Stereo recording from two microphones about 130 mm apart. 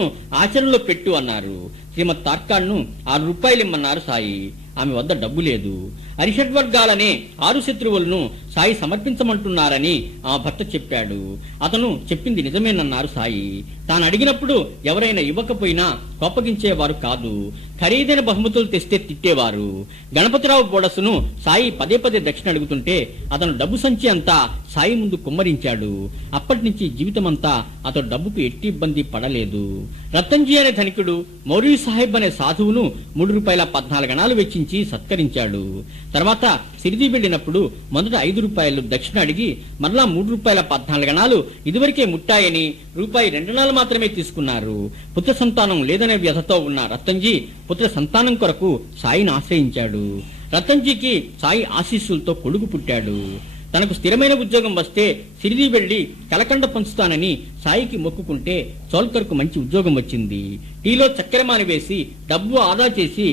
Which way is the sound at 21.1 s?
60° right (ahead or behind).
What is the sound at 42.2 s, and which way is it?
A man's voice, 55° right (ahead or behind).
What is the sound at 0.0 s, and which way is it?
A man's voice, 60° right (ahead or behind).